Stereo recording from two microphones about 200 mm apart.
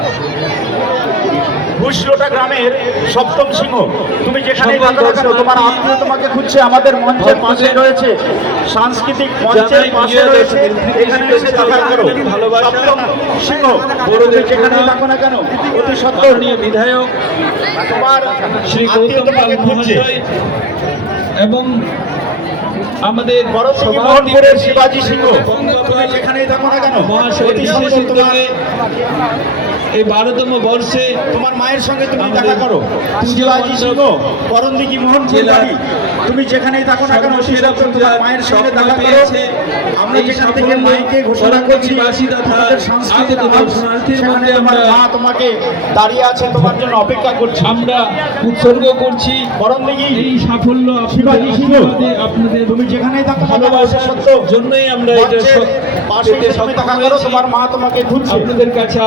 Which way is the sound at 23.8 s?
25° right (ahead or behind).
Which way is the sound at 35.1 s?
60° right (ahead or behind).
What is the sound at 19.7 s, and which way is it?
A man's voice, 40° left (ahead or behind).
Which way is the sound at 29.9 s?
45° right (ahead or behind).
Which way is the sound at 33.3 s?
20° right (ahead or behind).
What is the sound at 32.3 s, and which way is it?
Speech, 35° right (ahead or behind).